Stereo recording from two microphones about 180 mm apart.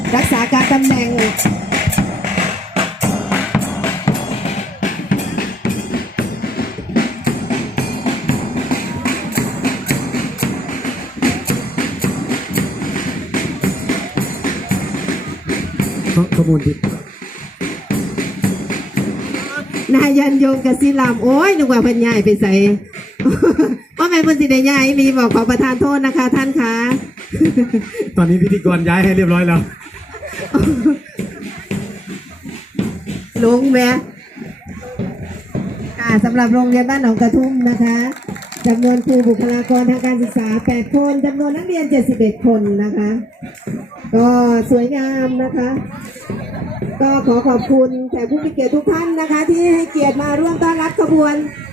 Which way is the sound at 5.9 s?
55° left (ahead or behind).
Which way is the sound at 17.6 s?
50° left (ahead or behind).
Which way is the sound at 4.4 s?
45° left (ahead or behind).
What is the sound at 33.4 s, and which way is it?
Speech, 10° right (ahead or behind).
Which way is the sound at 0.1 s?
25° left (ahead or behind).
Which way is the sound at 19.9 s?
5° left (ahead or behind).